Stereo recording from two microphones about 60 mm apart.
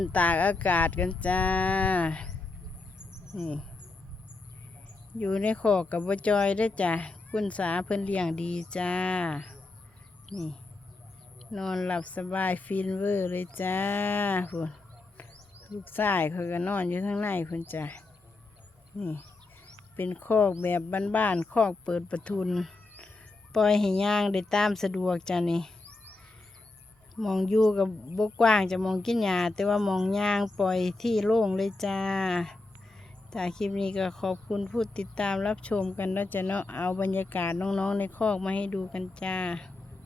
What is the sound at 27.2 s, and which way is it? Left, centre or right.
Speech, centre.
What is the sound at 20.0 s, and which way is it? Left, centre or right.
A woman's voice, left.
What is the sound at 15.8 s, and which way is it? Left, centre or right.
Speech, left.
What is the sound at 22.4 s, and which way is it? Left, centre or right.
Speech, centre.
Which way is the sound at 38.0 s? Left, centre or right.
Left.